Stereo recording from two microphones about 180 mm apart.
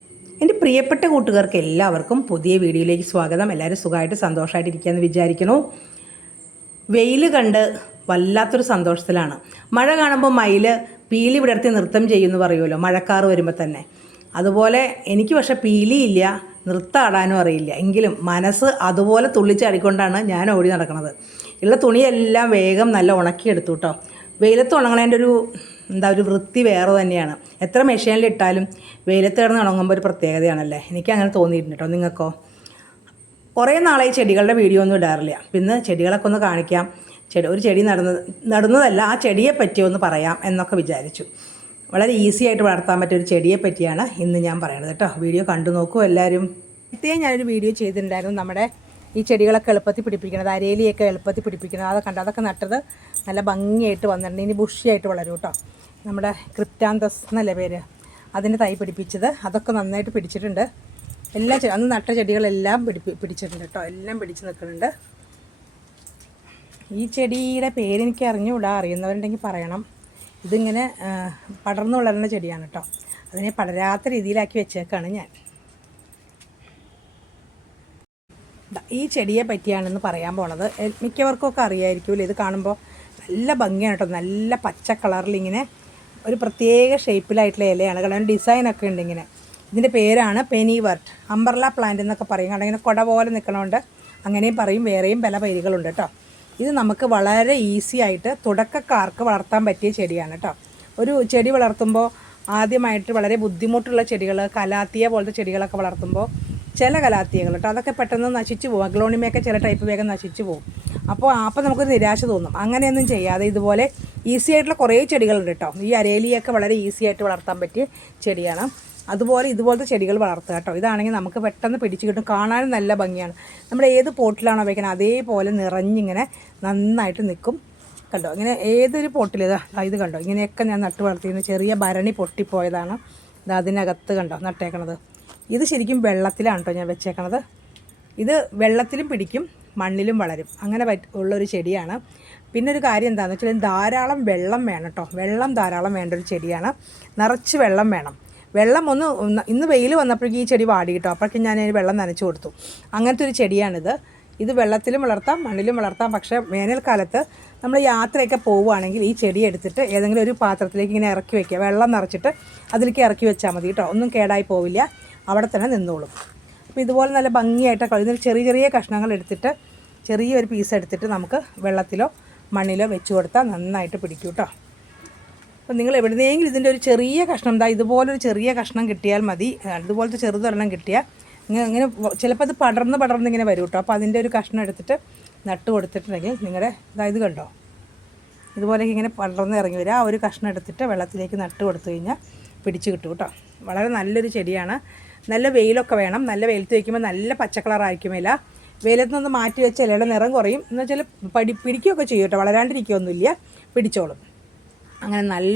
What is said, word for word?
എൻ്റെ പ്രിയപ്പെട്ട കൂട്ടുകാർക്ക് എല്ലാവർക്കും പുതിയ വീഡിയോയിലേക്ക് സ്വാഗതം. എല്ലാവരും സുഖമായിട്ട് സന്തോഷമായിട്ടിരിക്കുകയെന്ന് വിചാരിക്കുന്നു. വെയിൽ കണ്ട് വല്ലാത്തൊരു സന്തോഷത്തിലാണ്. മഴ കാണുമ്പോൾ മയിൽ പീലി വിടർത്തി നൃത്തം ചെയ്യുമെന്ന് പറയുമല്ലോ, മഴക്കാറ് വരുമ്പോൾ തന്നെ. അതുപോലെ എനിക്ക് പക്ഷേ പീലിയില്ല, നൃത്തമാടാനും അറിയില്ല. എങ്കിലും മനസ്സ് അതുപോലെ തുള്ളിച്ചാടിക്കൊണ്ടാണ് ഞാൻ ഓടി നടക്കുന്നത്. ഉള്ള തുണിയെല്ലാം വേഗം നല്ല ഉണക്കിയെടുത്തു കേട്ടോ. വെയിലത്ത് ഉണങ്ങണേൻ്റെ ഒരു എന്താ ഒരു വൃത്തി വേറെ തന്നെയാണ്. എത്ര മെഷീനിലിട്ടാലും വെയിലത്ത് കിടന്ന് ഉണങ്ങുമ്പോൾ ഒരു പ്രത്യേകതയാണല്ലേ. എനിക്കങ്ങനെ തോന്നിയിട്ടുണ്ട് കേട്ടോ. നിങ്ങൾക്കോ? കുറേ നാളായി ചെടികളുടെ വീഡിയോ ഒന്നും ഇടാറില്ല. പിന്നെ ചെടികളൊക്കെ ഒന്ന് കാണിക്കാം. ചെടി ഒരു ചെടി നടുന്നത് നടുന്നതല്ല ആ ചെടിയെ പറ്റി ഒന്ന് പറയാം എന്നൊക്കെ വിചാരിച്ചു. വളരെ ഈസി ആയിട്ട് വളർത്താൻ പറ്റിയ ഒരു ചെടിയെ പറ്റിയാണ് ഇന്ന് ഞാൻ പറയുന്നത് കേട്ടോ. വീഡിയോ കണ്ടു നോക്കൂ എല്ലാവരും. നേരത്തെ ഞാനൊരു വീഡിയോ ചെയ്തിട്ടുണ്ടായിരുന്നു നമ്മുടെ ഈ ചെടികളൊക്കെ എളുപ്പത്തിൽ പിടിപ്പിക്കുന്നത്, അരേലിയൊക്കെ എളുപ്പത്തിൽ പിടിപ്പിക്കുന്നത്. അതൊക്കെ കണ്ട് അതൊക്കെ നട്ടത് നല്ല ഭംഗിയായിട്ട് വന്നിട്ടുണ്ട്. ഇനി ബുഷിയായിട്ട് വളരും കേട്ടോ. നമ്മുടെ ക്രിപ്റ്റാന്തസ് എന്നല്ലേ പേര്, അതിൻ്റെ തൈ പിടിപ്പിച്ചത്. അതൊക്കെ നന്നായിട്ട് പിടിച്ചിട്ടുണ്ട്. എല്ലാ ചെടി അന്ന് നട്ട ചെടികളെല്ലാം പിടിപ്പി പിടിച്ചിട്ടുണ്ട് കേട്ടോ. എല്ലാം പിടിച്ച് നിൽക്കുന്നുണ്ട്. ഈ ചെടിയുടെ പേരെനിക്ക് അറിഞ്ഞുകൂടാ, അറിയുന്നവരുണ്ടെങ്കിൽ പറയണം. ഇതിങ്ങനെ പടർന്നു വളരുന്ന ചെടിയാണ് കേട്ടോ. അതിനെ പടരാത്ത രീതിയിലാക്കി വെച്ചേക്കാണ് ഞാൻ. ഈ ചെടിയെ പറ്റിയാണെന്ന് പറയാൻ പോണത്. മിക്കവർക്കൊക്കെ അറിയാമായിരിക്കുമല്ലോ. ഇത് കാണുമ്പോൾ നല്ല ഭംഗിയാണ് കേട്ടോ. നല്ല പച്ച കളറിൽ ഇങ്ങനെ ഒരു പ്രത്യേക ഷേപ്പിലായിട്ടുള്ള ഇലയാണ്. കാരണം ഡിസൈനൊക്കെ ഉണ്ട് ഇങ്ങനെ. ഇതിൻ്റെ പേരാണ് പെനിവർട്ട്, അംബർല പ്ലാന്റ് എന്നൊക്കെ പറയും. കാരണം ഇങ്ങനെ കുട പോലെ നിൽക്കണമുണ്ട്, അങ്ങനെയും പറയും. വേറെയും പല പേരുകളുണ്ട് കേട്ടോ. ഇത് നമുക്ക് വളരെ ഈസി ആയിട്ട് തുടക്കക്കാർക്ക് വളർത്താൻ പറ്റിയ ചെടിയാണ് കേട്ടോ. ഒരു ചെടി വളർത്തുമ്പോൾ ആദ്യമായിട്ട് വളരെ ബുദ്ധിമുട്ടുള്ള ചെടികൾ, കലാത്തിയ പോലത്തെ ചെടികളൊക്കെ വളർത്തുമ്പോൾ ചില കലാത്തിയകൾ കേട്ടോ അതൊക്കെ പെട്ടെന്ന് നശിച്ചു പോകും. അഗ്ലോണിമയൊക്കെ ചില ടൈപ്പ് വേഗം നശിച്ചു പോകും. അപ്പോൾ അപ്പോൾ നമുക്കൊരു നിരാശ തോന്നും. അങ്ങനെയൊന്നും ചെയ്യാതെ ഇതുപോലെ ഈസി ആയിട്ടുള്ള കുറേ ചെടികളുണ്ട് കേട്ടോ. ഈ അരേലിയൊക്കെ വളരെ ഈസി ആയിട്ട് വളർത്താൻ പറ്റിയ ചെടിയാണ്. അതുപോലെ ഇതുപോലത്തെ ചെടികൾ വളർത്തുക കേട്ടോ. ഇതാണെങ്കിൽ നമുക്ക് പെട്ടെന്ന് പിടിച്ച് കിട്ടും. കാണാനും നല്ല ഭംഗിയാണ്. നമ്മൾ ഏത് പോട്ടിലാണോ വയ്ക്കുന്നത് അതേപോലെ നിറഞ്ഞിങ്ങനെ നന്നായിട്ട് നിൽക്കും കണ്ടോ. ഇങ്ങനെ ഏതൊരു പോട്ടിൽ ഇതാ ഇത് കണ്ടോ. ഇങ്ങനെയൊക്കെ ഞാൻ നട്ട് വളർത്തിയിരുന്നു. ചെറിയ ഭരണി പൊട്ടിപ്പോയതാണ്. ഇത് അതിനകത്ത് കണ്ടോ നട്ടേക്കണത്. ഇത് ശരിക്കും വെള്ളത്തിലാണ് കേട്ടോ ഞാൻ വെച്ചേക്കണത്. ഇത് വെള്ളത്തിലും പിടിക്കും മണ്ണിലും വളരും, അങ്ങനെ പറ്റ ഉള്ളൊരു ചെടിയാണ്. പിന്നെ ഒരു കാര്യം എന്താണെന്ന് വെച്ചാൽ ധാരാളം വെള്ളം വേണം കേട്ടോ. വെള്ളം ധാരാളം വേണ്ട ഒരു ചെടിയാണ്. നിറച്ച് വെള്ളം വേണം. വെള്ളം ഒന്ന് ഇന്ന് വെയിൽ വന്നപ്പോഴേക്കും ഈ ചെടി വാടി കിട്ടും. അപ്പോഴേക്കും ഞാൻ അതിന് വെള്ളം നനച്ച് കൊടുത്തു. അങ്ങനത്തെ ഒരു ചെടിയാണിത്. ഇത് വെള്ളത്തിലും വളർത്താം മണ്ണിലും വളർത്താം. പക്ഷേ വേനൽക്കാലത്ത് നമ്മൾ യാത്രയൊക്കെ പോവുകയാണെങ്കിൽ ഈ ചെടി എടുത്തിട്ട് ഏതെങ്കിലും ഒരു പാത്രത്തിലേക്ക് ഇങ്ങനെ ഇറക്കി വയ്ക്കുക. വെള്ളം നിറച്ചിട്ട് അതിലേക്ക് ഇറക്കി വെച്ചാൽ മതി കേട്ടോ. ഒന്നും കേടായി പോവില്ല, അവിടെ തന്നെ നിന്നോളും. അപ്പോൾ ഇതുപോലെ നല്ല ഭംഗിയായിട്ടൊക്കെ ഇതിന് ചെറിയ ചെറിയ കഷ്ണങ്ങൾ എടുത്തിട്ട് ചെറിയൊരു പീസ് എടുത്തിട്ട് നമുക്ക് വെള്ളത്തിലോ മണ്ണിലോ വെച്ച് കൊടുത്താൽ നന്നായിട്ട് പിടിക്കും കേട്ടോ. അപ്പോൾ നിങ്ങൾ എവിടുന്നെങ്കിലും ഇതിൻ്റെ ഒരു ചെറിയ കഷ്ണം എന്താ ഇതുപോലൊരു ചെറിയ കഷ്ണം കിട്ടിയാൽ മതി. ഇതുപോലത്തെ ചെറുതൊരെണ്ണം കിട്ടിയാൽ ഇങ്ങനെ ഇങ്ങനെ ചിലപ്പോൾ അത് പടർന്ന് പടർന്ന് ഇങ്ങനെ വരും കേട്ടോ. അപ്പോൾ അതിൻ്റെ ഒരു കഷ്ണം എടുത്തിട്ട് നട്ട് കൊടുത്തിട്ടുണ്ടെങ്കിൽ നിങ്ങളുടെ ഇതായത് കണ്ടോ ഇതുപോലെയൊക്കെ ഇങ്ങനെ പടർന്ന് ഇറങ്ങി വരിക. ആ ഒരു കഷ്ണം എടുത്തിട്ട് വെള്ളത്തിലേക്ക് നട്ട് കൊടുത്തു കഴിഞ്ഞാൽ പിടിച്ച് കിട്ടും കേട്ടോ. വളരെ നല്ലൊരു ചെടിയാണ്. നല്ല വെയിലൊക്കെ വേണം. നല്ല വെയിലത്ത് വയ്ക്കുമ്പോൾ നല്ല പച്ചക്കളറായിരിക്കും ഇല. വെയിലത്ത് നിന്ന് മാറ്റി വെച്ച ഇലയുടെ നിറം കുറയും. എന്ന് വെച്ചാൽ പടി പിടിക്കുകയൊക്കെ ചെയ്യും കേട്ടോ. വളരാണ്ടിരിക്കുകയൊന്നുമില്ല, പിടിച്ചോളും. അങ്ങനെ നല്ല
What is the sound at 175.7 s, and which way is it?
A woman's voice, 10° right (ahead or behind).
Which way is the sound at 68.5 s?
10° right (ahead or behind).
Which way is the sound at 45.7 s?
20° right (ahead or behind).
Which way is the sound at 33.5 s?
5° right (ahead or behind).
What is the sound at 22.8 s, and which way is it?
A woman's voice, 5° right (ahead or behind).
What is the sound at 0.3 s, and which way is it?
A woman's voice, 10° right (ahead or behind).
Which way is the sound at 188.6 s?
Centre (ahead or behind).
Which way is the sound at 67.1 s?
10° right (ahead or behind).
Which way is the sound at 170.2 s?
10° left (ahead or behind).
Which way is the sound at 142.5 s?
10° right (ahead or behind).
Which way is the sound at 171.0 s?
10° right (ahead or behind).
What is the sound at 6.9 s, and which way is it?
A woman's voice, 5° right (ahead or behind).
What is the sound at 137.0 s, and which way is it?
Speech, 10° right (ahead or behind).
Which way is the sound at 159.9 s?
10° right (ahead or behind).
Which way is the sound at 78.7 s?
10° right (ahead or behind).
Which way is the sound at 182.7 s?
5° right (ahead or behind).